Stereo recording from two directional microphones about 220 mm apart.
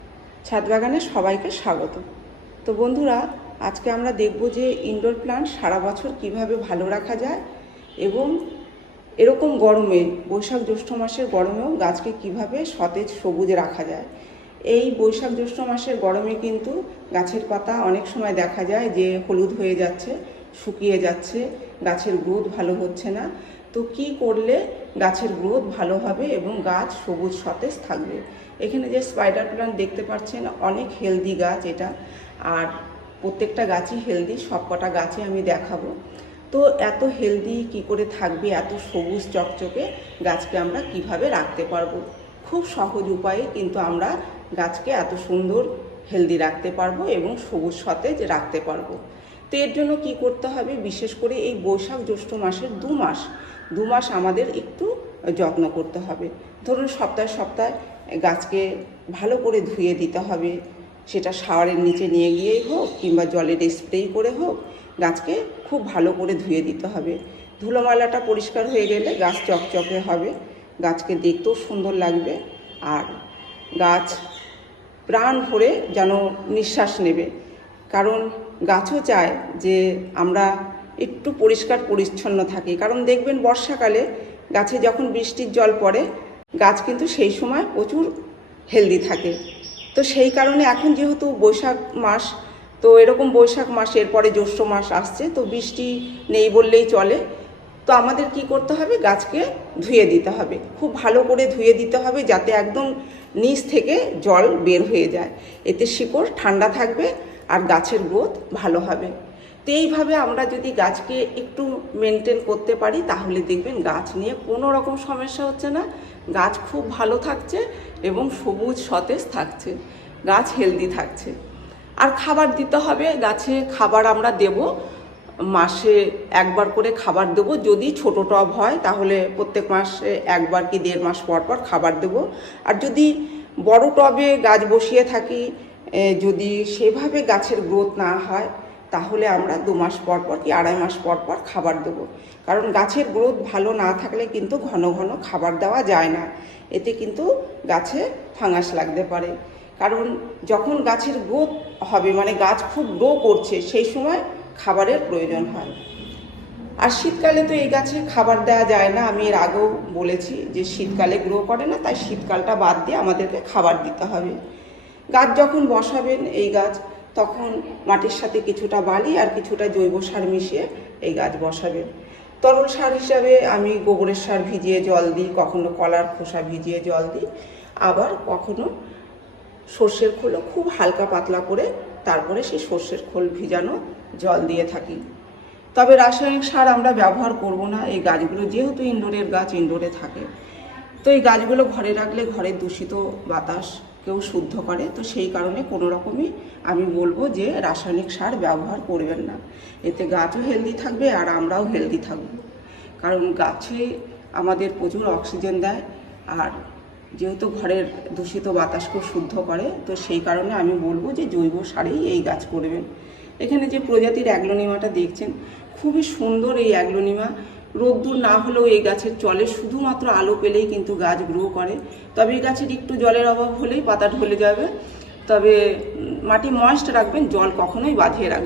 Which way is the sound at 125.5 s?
Centre (ahead or behind).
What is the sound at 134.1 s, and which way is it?
A woman's voice, centre (ahead or behind).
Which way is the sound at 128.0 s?
25° right (ahead or behind).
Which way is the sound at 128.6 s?
Centre (ahead or behind).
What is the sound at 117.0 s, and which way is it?
A woman's voice, centre (ahead or behind).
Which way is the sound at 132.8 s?
Centre (ahead or behind).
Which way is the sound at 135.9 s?
25° right (ahead or behind).